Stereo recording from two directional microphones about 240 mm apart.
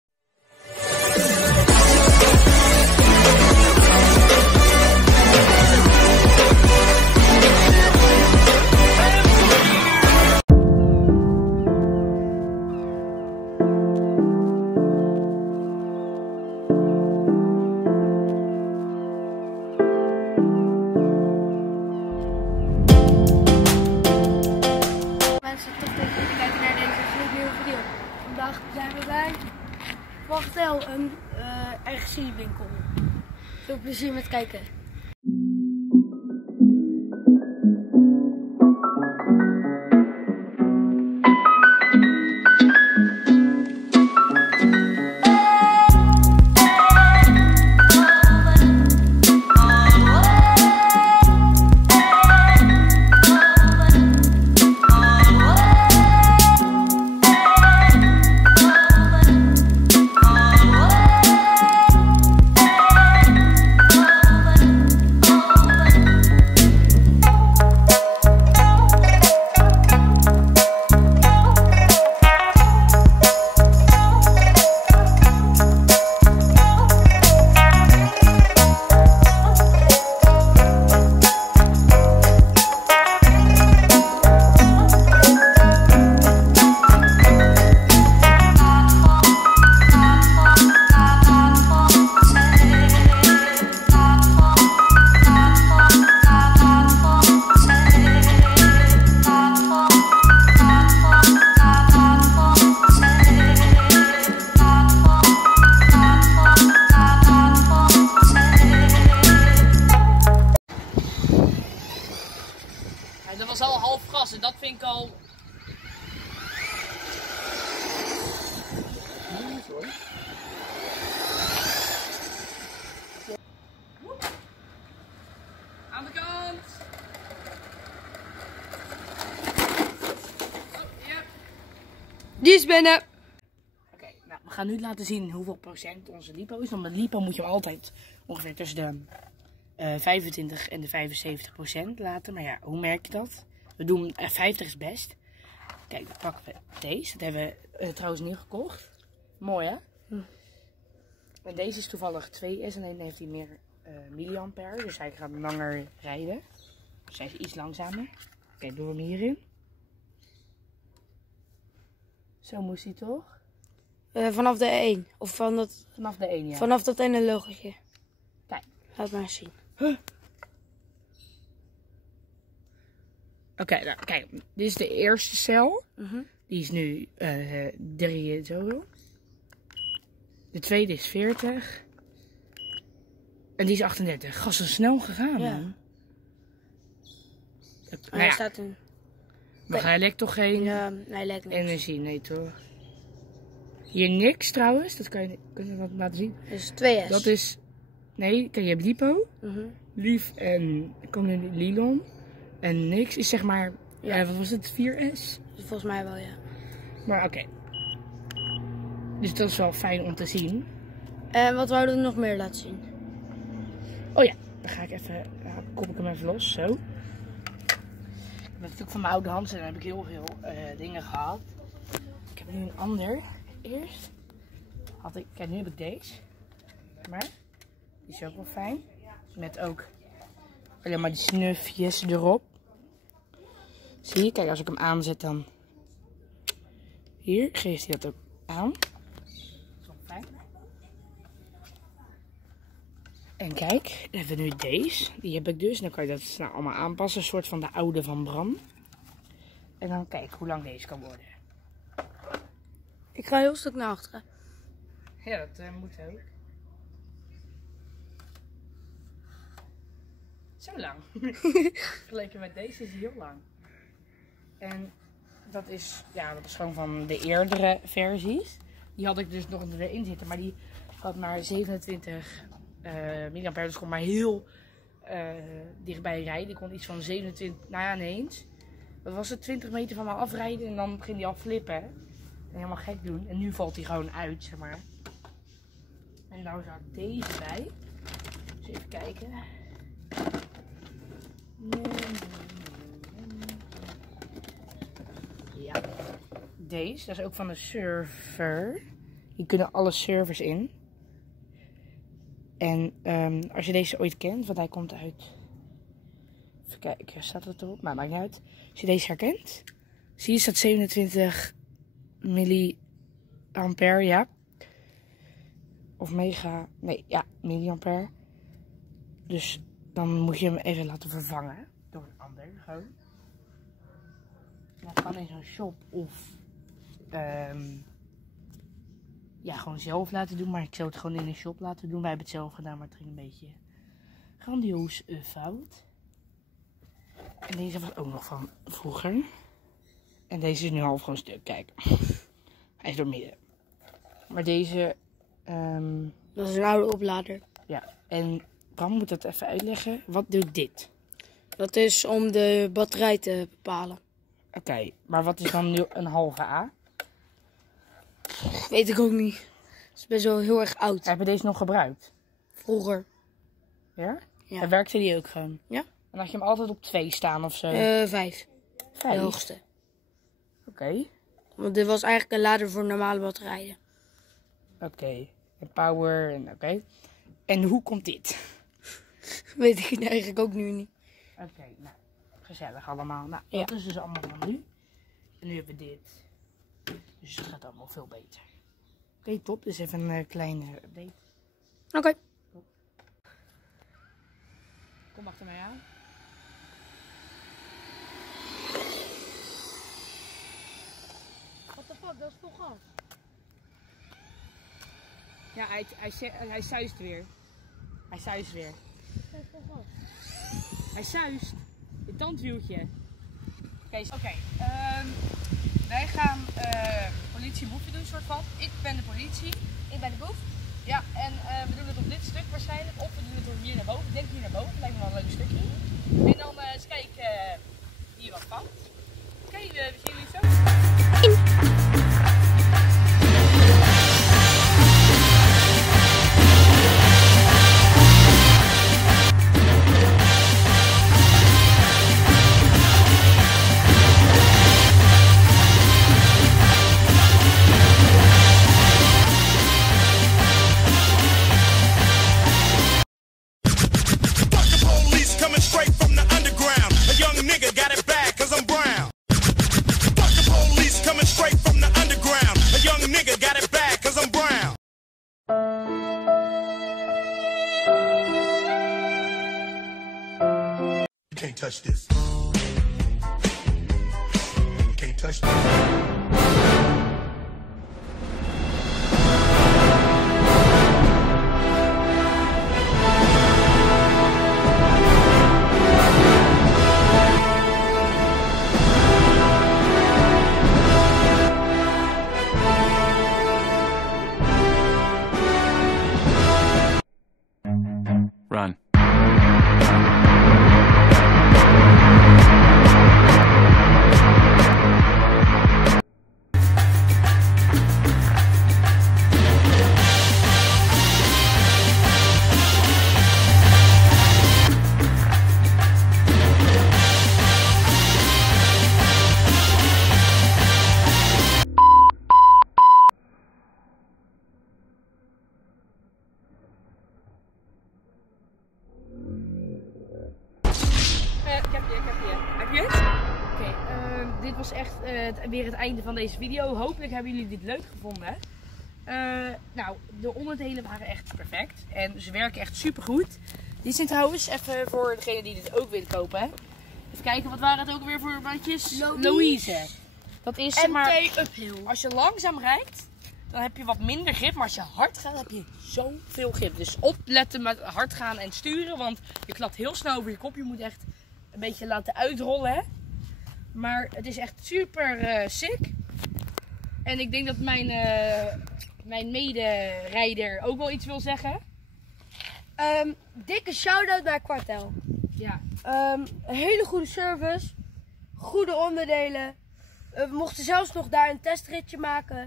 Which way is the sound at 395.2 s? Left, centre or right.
Right.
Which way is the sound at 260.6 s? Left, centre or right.
Centre.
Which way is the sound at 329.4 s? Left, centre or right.
Centre.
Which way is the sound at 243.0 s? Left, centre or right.
Centre.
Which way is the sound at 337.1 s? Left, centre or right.
Centre.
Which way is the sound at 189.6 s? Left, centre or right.
Right.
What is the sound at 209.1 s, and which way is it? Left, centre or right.
Speech, right.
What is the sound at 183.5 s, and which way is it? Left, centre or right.
Speech, right.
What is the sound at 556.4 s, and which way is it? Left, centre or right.
Speech, centre.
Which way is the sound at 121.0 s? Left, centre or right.
Centre.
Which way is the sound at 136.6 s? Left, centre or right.
Centre.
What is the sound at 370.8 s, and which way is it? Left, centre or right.
Speech, left.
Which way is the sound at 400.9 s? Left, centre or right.
Centre.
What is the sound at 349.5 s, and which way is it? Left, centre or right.
Speech, left.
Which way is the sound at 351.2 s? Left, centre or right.
Centre.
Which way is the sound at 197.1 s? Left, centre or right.
Right.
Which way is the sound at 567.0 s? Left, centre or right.
Centre.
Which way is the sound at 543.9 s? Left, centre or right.
Centre.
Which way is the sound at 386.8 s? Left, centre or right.
Left.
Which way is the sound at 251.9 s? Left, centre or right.
Centre.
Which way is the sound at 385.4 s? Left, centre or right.
Left.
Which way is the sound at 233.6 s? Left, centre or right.
Left.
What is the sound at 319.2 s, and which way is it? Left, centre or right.
A woman's voice, left.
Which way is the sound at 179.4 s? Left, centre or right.
Centre.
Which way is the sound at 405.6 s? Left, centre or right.
Right.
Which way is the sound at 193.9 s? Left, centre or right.
Right.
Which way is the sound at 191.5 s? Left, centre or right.
Right.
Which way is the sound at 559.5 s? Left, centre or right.
Centre.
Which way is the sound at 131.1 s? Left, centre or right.
Right.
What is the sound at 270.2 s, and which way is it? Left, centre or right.
A woman's voice, centre.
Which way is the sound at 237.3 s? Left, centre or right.
Left.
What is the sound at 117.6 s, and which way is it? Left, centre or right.
Train, centre.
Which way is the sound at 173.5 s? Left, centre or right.
Right.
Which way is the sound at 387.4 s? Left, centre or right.
Centre.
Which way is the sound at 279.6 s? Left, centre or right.
Centre.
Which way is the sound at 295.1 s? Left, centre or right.
Centre.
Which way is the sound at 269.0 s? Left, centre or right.
Left.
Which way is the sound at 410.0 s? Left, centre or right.
Right.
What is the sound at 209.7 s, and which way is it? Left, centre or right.
Speech, right.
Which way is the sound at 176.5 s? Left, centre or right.
Right.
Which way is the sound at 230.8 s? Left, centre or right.
Centre.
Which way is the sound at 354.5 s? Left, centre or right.
Left.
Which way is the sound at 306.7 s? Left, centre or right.
Centre.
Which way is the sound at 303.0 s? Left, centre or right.
Left.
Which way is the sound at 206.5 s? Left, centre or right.
Right.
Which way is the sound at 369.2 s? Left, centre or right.
Centre.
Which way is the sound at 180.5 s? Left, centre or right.
Right.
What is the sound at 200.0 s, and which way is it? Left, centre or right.
Speech, right.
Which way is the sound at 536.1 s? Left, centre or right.
Centre.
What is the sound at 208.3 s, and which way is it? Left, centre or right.
Vehicle, left.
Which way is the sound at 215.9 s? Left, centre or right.
Right.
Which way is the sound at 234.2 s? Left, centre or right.
Left.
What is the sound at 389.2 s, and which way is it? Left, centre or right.
Speech, left.